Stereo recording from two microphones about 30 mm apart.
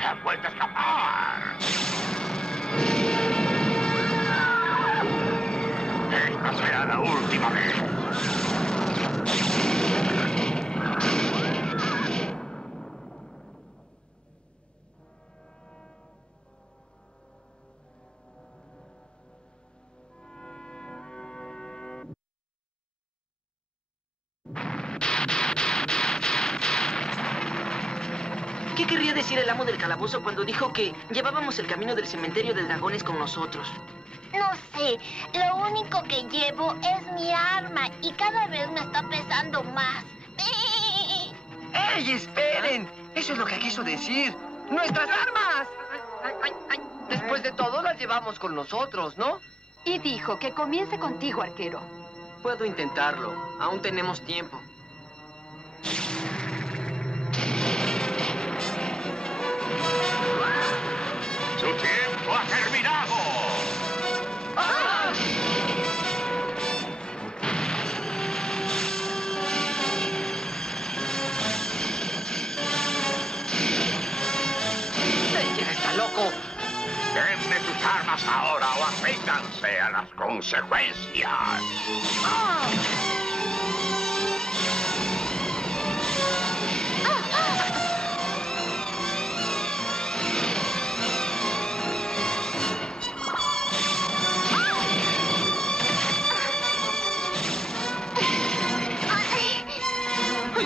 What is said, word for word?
¡Ha vuelto a escapar! Esta será la última vez. ¿Qué querría decir el amo del calabozo cuando dijo que llevábamos el camino del cementerio de dragones con nosotros? No sé, lo único que llevo es mi arma y cada vez me está pesando más. ¡Ey, esperen! Eso es lo que quiso decir. ¡Nuestras armas! Ay, ay, ay. Después de todo, las llevamos con nosotros, ¿no? Y dijo que comience contigo, arquero. Puedo intentarlo. Aún tenemos tiempo. ¡Su tiempo ha terminado! ¡Ah! ¡Ella está loco! ¡Denme sus armas ahora o aféitanse a las consecuencias! ¡Ah!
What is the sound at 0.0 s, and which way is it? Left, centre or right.
Music, left.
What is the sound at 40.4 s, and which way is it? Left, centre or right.
Music, left.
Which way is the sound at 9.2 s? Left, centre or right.
Left.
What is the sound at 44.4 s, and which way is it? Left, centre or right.
Speech, left.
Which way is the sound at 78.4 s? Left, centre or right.
Left.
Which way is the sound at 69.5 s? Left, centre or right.
Left.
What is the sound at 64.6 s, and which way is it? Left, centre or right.
Music, left.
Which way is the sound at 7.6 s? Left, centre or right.
Centre.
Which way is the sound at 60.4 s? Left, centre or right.
Left.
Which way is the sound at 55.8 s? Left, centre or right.
Left.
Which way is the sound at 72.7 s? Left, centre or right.
Left.